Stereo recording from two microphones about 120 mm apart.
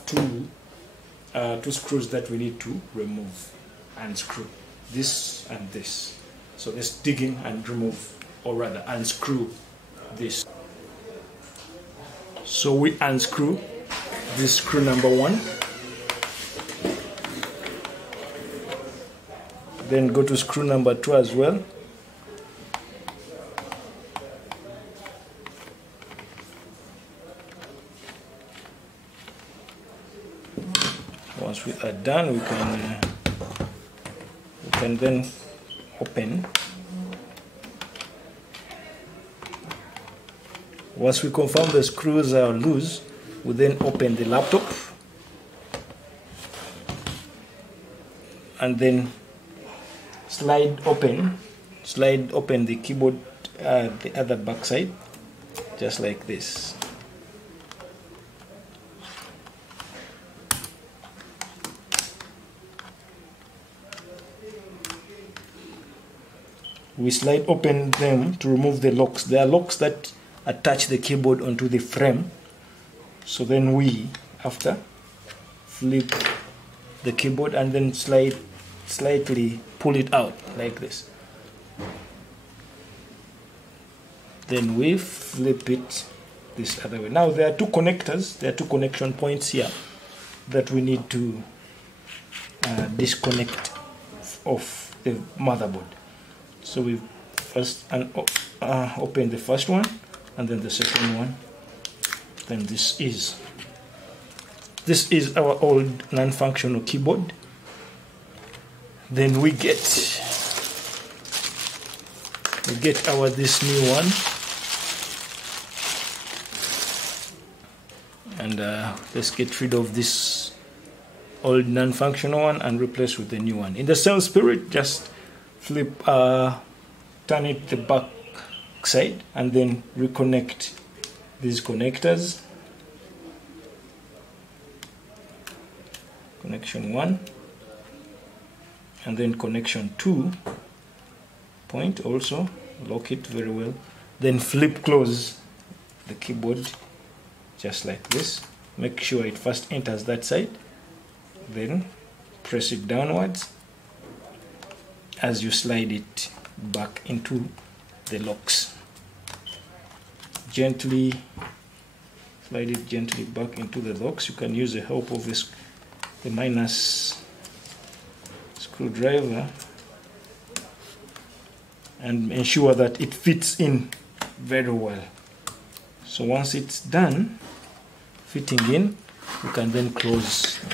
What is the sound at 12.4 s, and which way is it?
Speech, 10° left (ahead or behind).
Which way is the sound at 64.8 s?
Centre (ahead or behind).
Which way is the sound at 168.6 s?
Centre (ahead or behind).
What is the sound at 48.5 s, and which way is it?
Speech, centre (ahead or behind).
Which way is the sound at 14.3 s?
10° left (ahead or behind).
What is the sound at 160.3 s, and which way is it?
Speech, centre (ahead or behind).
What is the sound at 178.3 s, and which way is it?
Speech, centre (ahead or behind).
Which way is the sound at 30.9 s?
Centre (ahead or behind).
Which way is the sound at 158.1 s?
Centre (ahead or behind).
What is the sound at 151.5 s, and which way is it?
Speech, centre (ahead or behind).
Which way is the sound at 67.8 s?
Centre (ahead or behind).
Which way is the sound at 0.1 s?
20° right (ahead or behind).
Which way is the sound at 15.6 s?
5° right (ahead or behind).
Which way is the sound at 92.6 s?
5° right (ahead or behind).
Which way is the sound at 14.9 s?
25° left (ahead or behind).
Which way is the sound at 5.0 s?
5° left (ahead or behind).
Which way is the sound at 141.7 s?
Centre (ahead or behind).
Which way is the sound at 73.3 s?
Centre (ahead or behind).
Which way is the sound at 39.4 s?
5° right (ahead or behind).